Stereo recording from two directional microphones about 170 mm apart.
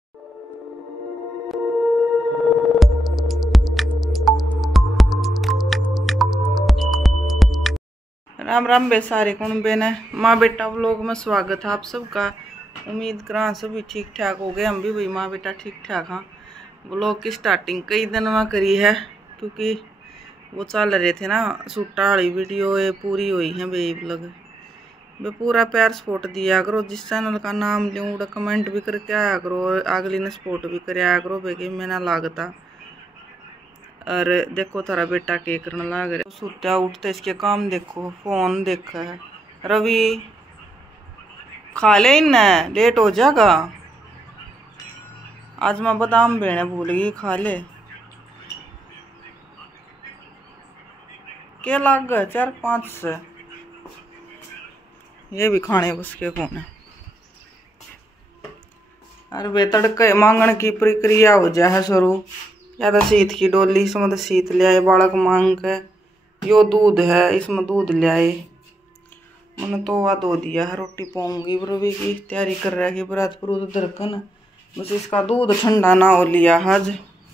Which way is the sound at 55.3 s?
15° left (ahead or behind).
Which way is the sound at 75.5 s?
15° left (ahead or behind).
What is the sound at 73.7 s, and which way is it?
Speech, 40° left (ahead or behind).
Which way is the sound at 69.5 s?
5° right (ahead or behind).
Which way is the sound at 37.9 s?
15° right (ahead or behind).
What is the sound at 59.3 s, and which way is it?
Speech, 25° left (ahead or behind).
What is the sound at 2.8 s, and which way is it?
Music, centre (ahead or behind).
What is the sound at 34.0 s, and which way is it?
Speech, centre (ahead or behind).